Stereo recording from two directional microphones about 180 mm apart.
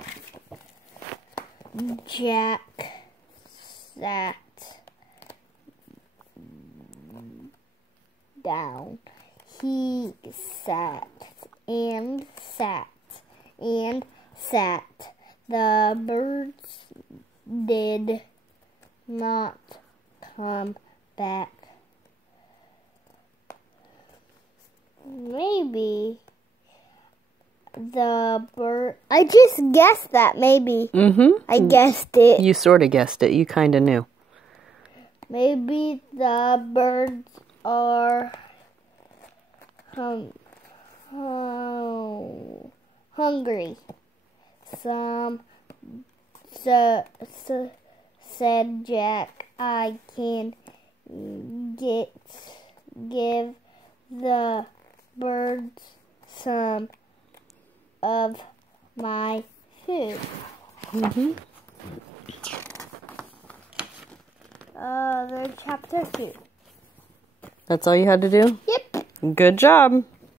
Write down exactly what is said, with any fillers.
Jack sat down. He sat and sat and sat. The birds did not come back. Maybe the bird... I just guessed that, maybe. Mm-hmm. I guessed it. You sort of guessed it. You kind of knew. Maybe the birds are hum, oh, hungry. Some, so, so, said Jack. I can get, give the birds some of my food. Mm-hmm. Uh, there's chapter two. That's all you had to do? Yep. Good job.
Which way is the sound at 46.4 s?
25° left (ahead or behind).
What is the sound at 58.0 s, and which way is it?
A child's voice, 25° left (ahead or behind).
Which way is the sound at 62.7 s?
10° left (ahead or behind).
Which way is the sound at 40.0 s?
25° left (ahead or behind).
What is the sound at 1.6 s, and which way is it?
Speech, 15° left (ahead or behind).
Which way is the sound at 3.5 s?
25° left (ahead or behind).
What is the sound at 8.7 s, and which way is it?
A child's voice, 25° left (ahead or behind).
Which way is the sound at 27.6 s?
20° left (ahead or behind).